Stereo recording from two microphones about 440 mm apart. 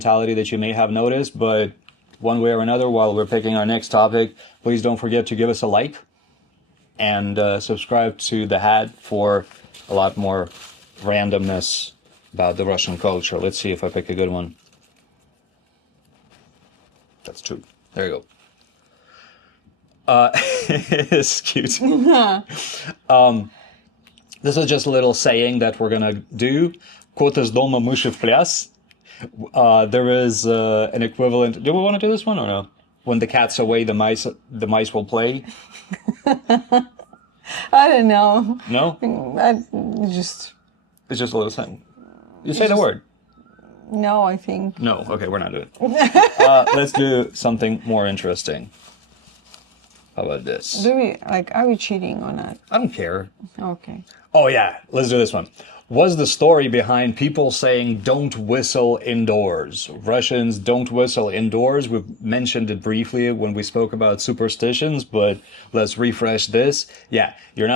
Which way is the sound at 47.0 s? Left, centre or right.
Centre.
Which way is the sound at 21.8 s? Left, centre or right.
Right.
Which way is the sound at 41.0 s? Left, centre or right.
Centre.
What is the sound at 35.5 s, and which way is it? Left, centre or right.
Speech, right.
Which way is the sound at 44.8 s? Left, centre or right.
Left.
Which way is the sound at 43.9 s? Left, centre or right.
Right.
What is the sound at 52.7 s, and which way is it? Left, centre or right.
Speech, left.